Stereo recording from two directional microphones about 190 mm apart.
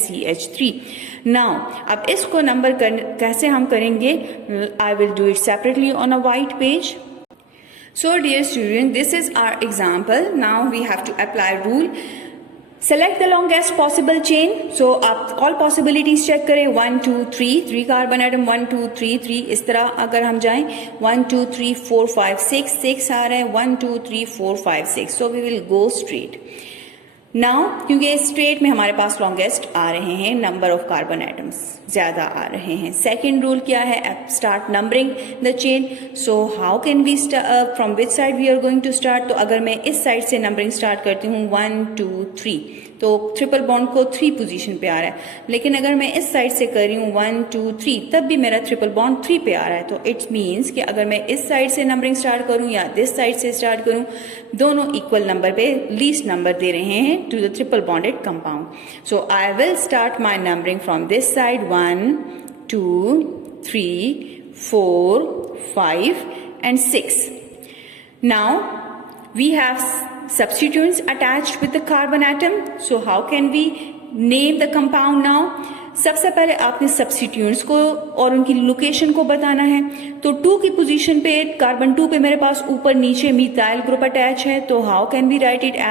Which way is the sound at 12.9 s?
35° right (ahead or behind).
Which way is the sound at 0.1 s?
40° right (ahead or behind).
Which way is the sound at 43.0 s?
40° right (ahead or behind).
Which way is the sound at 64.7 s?
35° right (ahead or behind).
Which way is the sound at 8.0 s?
40° right (ahead or behind).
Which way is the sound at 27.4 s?
35° right (ahead or behind).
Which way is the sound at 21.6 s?
35° right (ahead or behind).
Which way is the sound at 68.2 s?
40° right (ahead or behind).